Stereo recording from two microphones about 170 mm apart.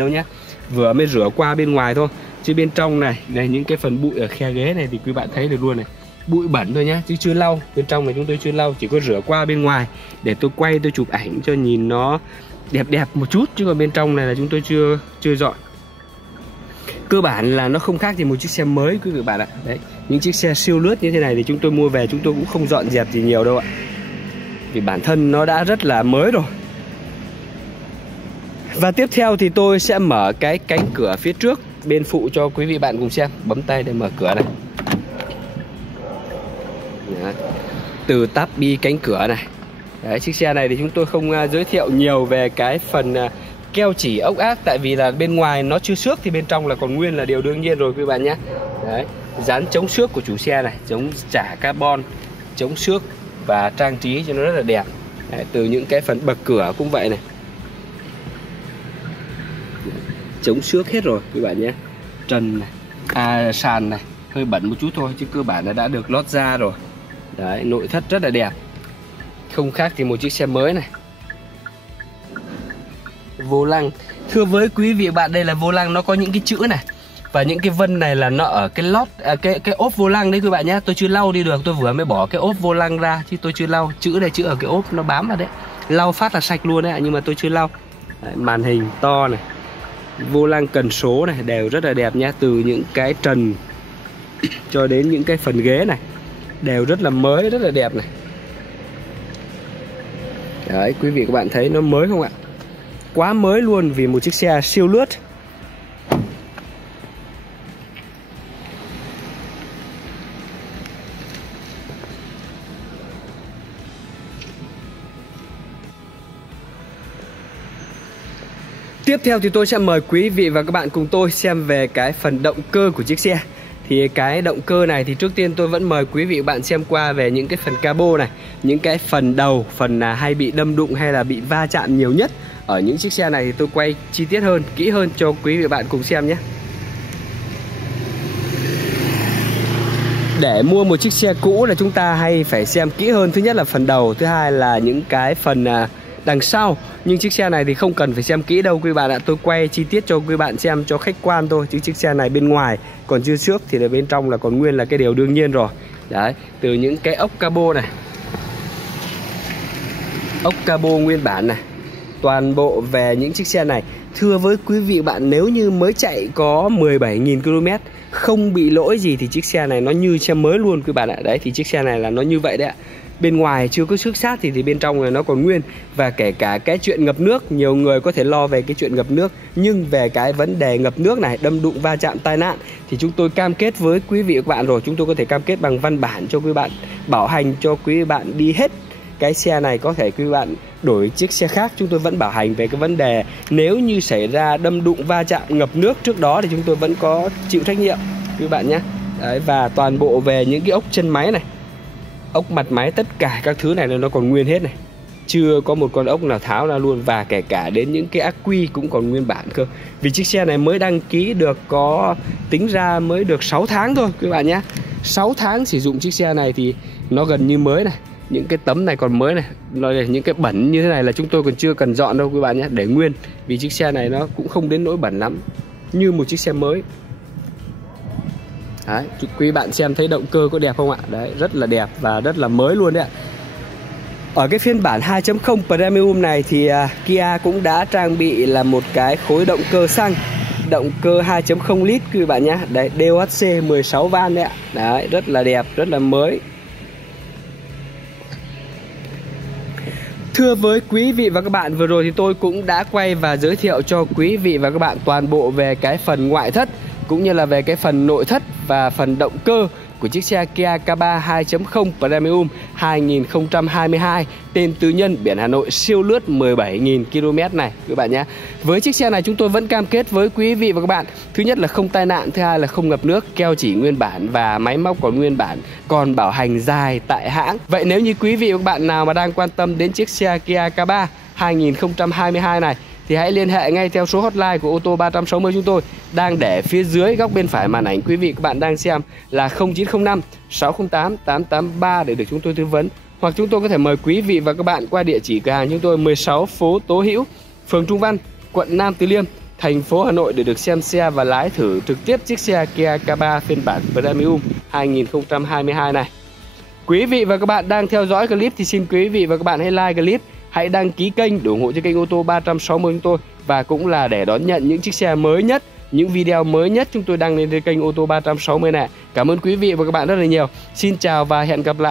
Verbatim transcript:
đâu nhé. Vừa mới rửa qua bên ngoài thôi, chứ bên trong này, này những cái phần bụi ở khe ghế này thì quý bạn thấy được luôn này, bụi bẩn thôi nhá, chứ chưa lau. Bên trong này chúng tôi chưa lau, chỉ có rửa qua bên ngoài để tôi quay, tôi chụp ảnh cho nhìn nó đẹp đẹp một chút, chứ còn bên trong này là chúng tôi chưa chưa dọn. Cơ bản là nó không khác gì một chiếc xe mới quý vị bạn ạ. Đấy, những chiếc xe siêu lướt như thế này thì chúng tôi mua về chúng tôi cũng không dọn dẹp gì nhiều đâu ạ, vì bản thân nó đã rất là mới rồi. Và tiếp theo thì tôi sẽ mở cái cánh cửa phía trước bên phụ cho quý vị bạn cùng xem. Bấm tay để mở cửa này. Đấy. Từ tắp bi cánh cửa này. Đấy, chiếc xe này thì chúng tôi không uh, giới thiệu nhiều về cái phần uh, keo chỉ ốc ác, tại vì là bên ngoài nó chưa xước thì bên trong là còn nguyên là điều đương nhiên rồi quý bạn nhé. Đấy, dán chống xước của chủ xe này, chống chả carbon, chống xước và trang trí cho nó rất là đẹp. Đấy, từ những cái phần bậc cửa cũng vậy này, chống xước hết rồi quý bạn nhé. Trần này, à, sàn này hơi bẩn một chút thôi chứ cơ bản là đã được lót da rồi. Đấy, nội thất rất là đẹp, không khác thì một chiếc xe mới này. Vô lăng, thưa với quý vị bạn, đây là vô lăng nó có những cái chữ này và những cái vân này là nó ở cái lót à, cái cái ốp vô lăng đấy quý bạn nhé. Tôi chưa lau đi được, tôi vừa mới bỏ cái ốp vô lăng ra chứ tôi chưa lau. Chữ này chữ ở cái ốp nó bám vào đấy, lau phát là sạch luôn đấy, nhưng mà tôi chưa lau. Đấy, màn hình to này, vô lăng cần số này đều rất là đẹp nhé, từ những cái trần cho đến những cái phần ghế này đều rất là mới, rất là đẹp này. Đấy, quý vị các bạn thấy nó mới không ạ? Quá mới luôn vì một chiếc xe siêu lướt. Tiếp theo thì tôi sẽ mời quý vị và các bạn cùng tôi xem về cái phần động cơ của chiếc xe. Thì cái động cơ này thì trước tiên tôi vẫn mời quý vị và bạn xem qua về những cái phần cabo này, những cái phần đầu, phần là hay bị đâm đụng hay là bị va chạm nhiều nhất ở những chiếc xe này thì tôi quay chi tiết hơn, kỹ hơn cho quý vị và bạn cùng xem nhé. Để mua một chiếc xe cũ là chúng ta hay phải xem kỹ hơn, thứ nhất là phần đầu, thứ hai là những cái phần đằng sau. Nhưng chiếc xe này thì không cần phải xem kỹ đâu quý bạn ạ, tôi quay chi tiết cho quý bạn xem cho khách quan thôi, chứ chiếc xe này bên ngoài còn chưa xước thì là bên trong là còn nguyên là cái điều đương nhiên rồi. Đấy, từ những cái ốc cabo này, ốc cabo nguyên bản này, toàn bộ về những chiếc xe này. Thưa với quý vị bạn, nếu như mới chạy có mười bảy nghìn ki lô mét, không bị lỗi gì thì chiếc xe này nó như xe mới luôn quý bạn ạ. Đấy thì chiếc xe này là nó như vậy đấy ạ. Bên ngoài chưa có xước sát thì, thì bên trong này nó còn nguyên. Và kể cả cái chuyện ngập nước, nhiều người có thể lo về cái chuyện ngập nước, nhưng về cái vấn đề ngập nước này, đâm đụng va chạm tai nạn thì chúng tôi cam kết với quý vị và các bạn rồi. Chúng tôi có thể cam kết bằng văn bản cho quý bạn, bảo hành cho quý bạn đi hết cái xe này. Có thể quý bạn đổi chiếc xe khác, chúng tôi vẫn bảo hành về cái vấn đề nếu như xảy ra đâm đụng va chạm ngập nước trước đó thì chúng tôi vẫn có chịu trách nhiệm quý bạn nhé. Đấy, và toàn bộ về những cái ốc chân máy này, ốc mặt máy, tất cả các thứ này nó còn nguyên hết này, chưa có một con ốc nào tháo ra luôn. Và kể cả đến những cái ắc quy cũng còn nguyên bản cơ. Vì chiếc xe này mới đăng ký được, có tính ra mới được sáu tháng thôi quý bạn nhé. Sáu tháng sử dụng chiếc xe này thì nó gần như mới này. Những cái tấm này còn mới này, những cái bẩn như thế này là chúng tôi còn chưa cần dọn đâu quý bạn nhé, để nguyên. Vì chiếc xe này nó cũng không đến nỗi bẩn lắm, như một chiếc xe mới. Đấy, quý bạn xem thấy động cơ có đẹp không ạ? Đấy, rất là đẹp và rất là mới luôn đấy ạ. Ở cái phiên bản hai chấm không Premium này thì uh, Kia cũng đã trang bị là một cái khối động cơ xăng, động cơ hai chấm không lít quý bạn nhé. Đấy, đê ô hát xê mười sáu van đấy ạ. Đấy, rất là đẹp, rất là mới. Thưa với quý vị và các bạn, vừa rồi thì tôi cũng đã quay và giới thiệu cho quý vị và các bạn toàn bộ về cái phần ngoại thất cũng như là về cái phần nội thất và phần động cơ của chiếc xe Kia K ba hai chấm không Premium hai nghìn không trăm hai mươi hai, tên tư nhân, biển Hà Nội, siêu lướt mười bảy nghìn ki lô mét này các bạn nhé. Với chiếc xe này chúng tôi vẫn cam kết với quý vị và các bạn, thứ nhất là không tai nạn, thứ hai là không ngập nước, keo chỉ nguyên bản và máy móc còn nguyên bản, còn bảo hành dài tại hãng. Vậy nếu như quý vị và các bạn nào mà đang quan tâm đến chiếc xe Kia K ba hai nghìn không trăm hai mươi hai này thì hãy liên hệ ngay theo số hotline của ô tô ba trăm sáu mươi chúng tôi đang để phía dưới góc bên phải màn ảnh quý vị các bạn đang xem là không chín không năm sáu không tám tám tám ba để được chúng tôi tư vấn. Hoặc chúng tôi có thể mời quý vị và các bạn qua địa chỉ cửa hàng chúng tôi mười sáu phố Tố Hữu, phường Trung Văn, quận Nam Từ Liêm, thành phố Hà Nội để được xem xe và lái thử trực tiếp chiếc xe Kia K ba phiên bản Premium hai nghìn không trăm hai mươi hai này. Quý vị và các bạn đang theo dõi clip thì xin quý vị và các bạn hãy like clip, hãy đăng ký kênh để ủng hộ cho kênh ô tô ba trăm sáu mươi chúng tôi, và cũng là để đón nhận những chiếc xe mới nhất, những video mới nhất chúng tôi đăng lên kênh ô tô ba trăm sáu mươi này. Cảm ơn quý vị và các bạn rất là nhiều. Xin chào và hẹn gặp lại.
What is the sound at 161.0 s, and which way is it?
Speech, 15° left (ahead or behind).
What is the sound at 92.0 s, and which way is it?
Speech, 5° right (ahead or behind).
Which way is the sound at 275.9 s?
10° right (ahead or behind).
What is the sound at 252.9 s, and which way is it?
Speech, centre (ahead or behind).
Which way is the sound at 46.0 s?
5° left (ahead or behind).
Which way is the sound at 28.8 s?
10° left (ahead or behind).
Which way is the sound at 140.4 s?
25° left (ahead or behind).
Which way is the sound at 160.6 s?
20° left (ahead or behind).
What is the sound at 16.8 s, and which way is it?
Speech, 15° left (ahead or behind).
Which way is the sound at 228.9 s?
20° left (ahead or behind).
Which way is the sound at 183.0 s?
Centre (ahead or behind).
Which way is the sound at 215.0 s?
20° right (ahead or behind).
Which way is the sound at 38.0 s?
Centre (ahead or behind).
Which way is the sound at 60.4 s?
15° left (ahead or behind).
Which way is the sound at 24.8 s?
10° left (ahead or behind).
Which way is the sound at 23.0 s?
20° left (ahead or behind).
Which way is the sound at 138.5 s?
65° left (ahead or behind).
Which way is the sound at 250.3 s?
20° left (ahead or behind).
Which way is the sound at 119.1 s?
10° left (ahead or behind).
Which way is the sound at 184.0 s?
10° left (ahead or behind).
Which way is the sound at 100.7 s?
20° left (ahead or behind).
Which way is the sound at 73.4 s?
15° right (ahead or behind).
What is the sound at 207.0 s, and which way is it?
Speech, centre (ahead or behind).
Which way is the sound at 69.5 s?
5° left (ahead or behind).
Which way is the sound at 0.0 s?
10° right (ahead or behind).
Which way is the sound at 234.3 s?
20° left (ahead or behind).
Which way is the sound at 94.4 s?
5° left (ahead or behind).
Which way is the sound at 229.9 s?
30° left (ahead or behind).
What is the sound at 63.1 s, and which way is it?
Speech, 5° left (ahead or behind).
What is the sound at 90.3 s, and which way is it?
Speech, centre (ahead or behind).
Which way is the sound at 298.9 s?
Centre (ahead or behind).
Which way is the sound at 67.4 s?
10° left (ahead or behind).